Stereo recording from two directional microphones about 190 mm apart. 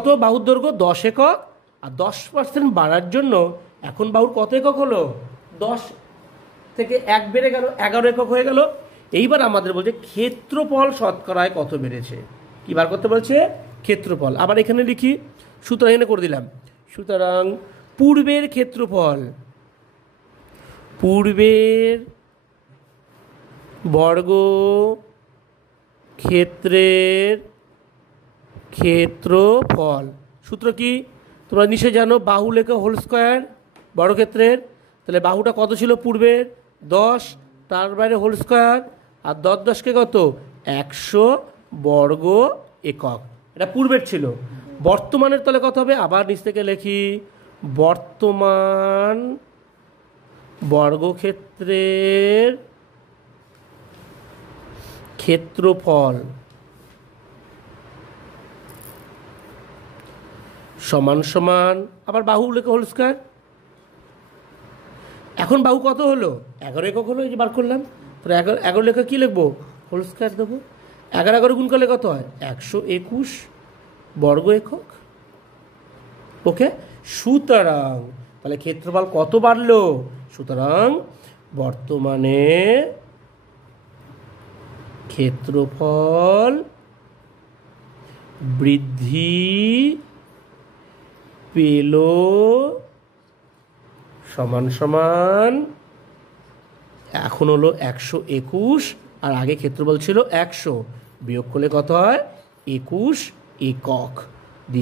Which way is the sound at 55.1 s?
60° right (ahead or behind).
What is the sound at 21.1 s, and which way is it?
Speech, 60° right (ahead or behind).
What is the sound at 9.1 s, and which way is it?
Speech, 45° right (ahead or behind).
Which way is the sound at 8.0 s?
5° right (ahead or behind).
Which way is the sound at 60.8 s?
60° right (ahead or behind).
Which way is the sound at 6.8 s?
10° right (ahead or behind).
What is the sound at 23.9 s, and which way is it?
Speech, 55° right (ahead or behind).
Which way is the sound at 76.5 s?
50° right (ahead or behind).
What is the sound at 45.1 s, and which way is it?
Speech, 60° right (ahead or behind).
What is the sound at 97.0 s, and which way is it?
Speech, 55° right (ahead or behind).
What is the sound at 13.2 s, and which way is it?
Speech, 25° right (ahead or behind).